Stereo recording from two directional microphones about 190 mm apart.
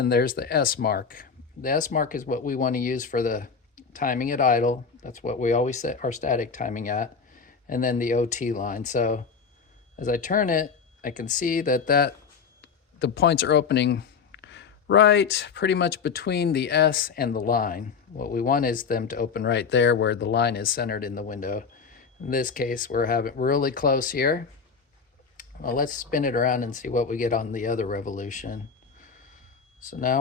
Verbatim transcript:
And there's the S mark. The S mark is what we want to use for the timing at idle. That's what we always set our static timing at. And then the O T line. So as I turn it, I can see that, that the points are opening right pretty much between the S and the line. What we want is them to open right there where the line is centered in the window. In this case, we're having really close here. Well, let's spin it around and see what we get on the other revolution. So now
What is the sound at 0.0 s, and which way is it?
Speech, 55° left (ahead or behind).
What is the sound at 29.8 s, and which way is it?
Speech, 45° left (ahead or behind).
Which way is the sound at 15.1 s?
70° left (ahead or behind).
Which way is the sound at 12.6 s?
65° left (ahead or behind).